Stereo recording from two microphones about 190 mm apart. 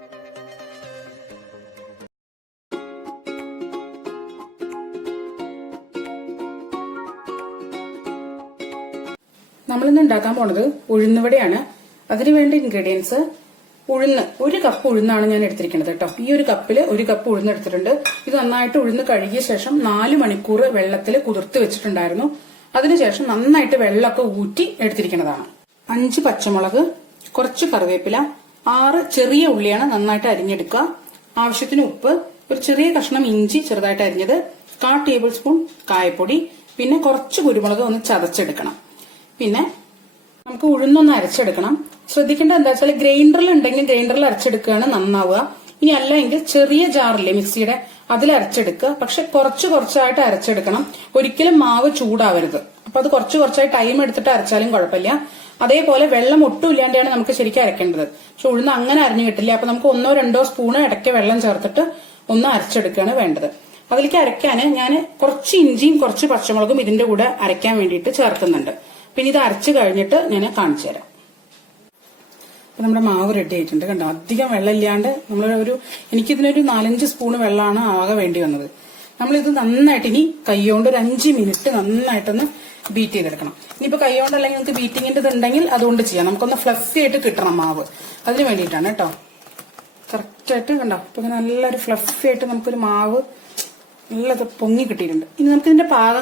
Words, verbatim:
നമ്മളിന്ന് ഉണ്ടാക്കാൻ പോണത് ഉഴുന്നുവടയാണ്. അതിനുവേണ്ട ഇൻഗ്രീഡിയൻസ് ഉഴുന്ന്, ഒരു കപ്പ് ഉഴുന്നാണ് ഞാൻ എടുത്തിരിക്കുന്നത് കേട്ടോ. ഈ ഒരു കപ്പില് ഒരു കപ്പ് ഉഴുന്ന് എടുത്തിട്ടുണ്ട്. ഇത് നന്നായിട്ട് ഉഴുന്ന് കഴുകിയ ശേഷം നാല് മണിക്കൂർ വെള്ളത്തിൽ കുതിർത്ത് വെച്ചിട്ടുണ്ടായിരുന്നു. അതിനുശേഷം നന്നായിട്ട് വെള്ളമൊക്കെ ഊറ്റി എടുത്തിരിക്കുന്നതാണ്. അഞ്ച് പച്ചമുളക്, കുറച്ച് കറിവേപ്പില, ആറ് ചെറിയ ഉള്ളിയാണ് നന്നായിട്ട് അരിഞ്ഞെടുക്കുക, ആവശ്യത്തിന് ഉപ്പ്, ഒരു ചെറിയ കഷ്ണം ഇഞ്ചി ചെറുതായിട്ട് അരിഞ്ഞത്, കാൽ ടേബിൾ സ്പൂൺ കായപ്പൊടി, പിന്നെ കുറച്ച് കുരുമുളക് ഒന്ന് ചതച്ചെടുക്കണം. പിന്നെ നമുക്ക് ഉഴുന്നൊന്ന് അരച്ചെടുക്കണം. ശ്രദ്ധിക്കേണ്ടത് എന്താ വെച്ചാൽ ഗ്രൈൻഡറിൽ ഉണ്ടെങ്കിൽ ഗ്രൈൻഡറിൽ അരച്ചെടുക്കുകയാണ് നന്നാവുക. ഇനി അല്ല എങ്കിൽ ചെറിയ ജാറില്ലേ മിക്സിയുടെ, അതിൽ അരച്ചെടുക്കുക. പക്ഷെ കുറച്ച് കുറച്ചായിട്ട് അരച്ചെടുക്കണം. ഒരിക്കലും മാവ് ചൂടാവരുത്. അപ്പൊ അത് കുറച്ച് കുറച്ചായി ടൈം എടുത്തിട്ട് അരച്ചാലും കുഴപ്പമില്ല. അതേപോലെ വെള്ളം ഒട്ടും ഇല്ലാണ്ടാണ് നമുക്ക് ശരിക്കും അരക്കേണ്ടത്. പക്ഷെ ഉഴുന്ന് അങ്ങനെ അരിഞ്ഞു കിട്ടില്ല. അപ്പൊ നമുക്ക് ഒന്നോ രണ്ടോ സ്പൂണ് ഇടയ്ക്ക് വെള്ളം ചേർത്തിട്ട് ഒന്ന് അരച്ചെടുക്കുകയാണ് വേണ്ടത്. അതിലേക്ക് അരയ്ക്കാന് ഞാൻ കുറച്ച് ഇഞ്ചിയും കുറച്ച് പച്ചമുളകും ഇതിന്റെ കൂടെ അരയ്ക്കാൻ വേണ്ടിയിട്ട് ചേർക്കുന്നുണ്ട്. പിന്നെ ഇത് അരച്ചു കഴിഞ്ഞിട്ട് ഞാൻ കാണിച്ചു തരാം. അപ്പൊ നമ്മുടെ മാവ് റെഡി ആയിട്ടുണ്ട് കണ്ടോ. അധികം വെള്ളം ഇല്ലാണ്ട് നമ്മൾ ഒരു എനിക്കിതിനൊരു നാലഞ്ച് സ്പൂണ് വെള്ളമാണ് ആകെ വേണ്ടി വന്നത്. നമ്മളിത് നന്നായിട്ട് ഇനി കൈകൊണ്ട് ഒരു അഞ്ച് മിനിറ്റ് നന്നായിട്ടൊന്ന് ബീറ്റ് ചെയ്തെടുക്കണം. ഇനിയിപ്പോ കൈകൊണ്ട് അല്ലെങ്കിൽ നമുക്ക് ബീറ്റിങ്ങിന്റെ ഉണ്ടെങ്കിൽ അതുകൊണ്ട് ചെയ്യാം. നമുക്കൊന്ന് ഫ്ലഫി ആയിട്ട് കിട്ടണം മാവ്, അതിന് വേണ്ടിയിട്ടാണ് കേട്ടോ. കറക്റ്റ് ആയിട്ട് കണ്ടോ. ഇപ്പൊ നല്ലൊരു ഫ്ലഫി ആയിട്ട് നമുക്കൊരു മാവ് നല്ലത് പൊങ്ങി കിട്ടിയിട്ടുണ്ട്. ഇനി നമുക്ക് ഇതിന്റെ പാകം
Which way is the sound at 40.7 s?
25° right (ahead or behind).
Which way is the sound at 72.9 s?
35° right (ahead or behind).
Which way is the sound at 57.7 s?
30° right (ahead or behind).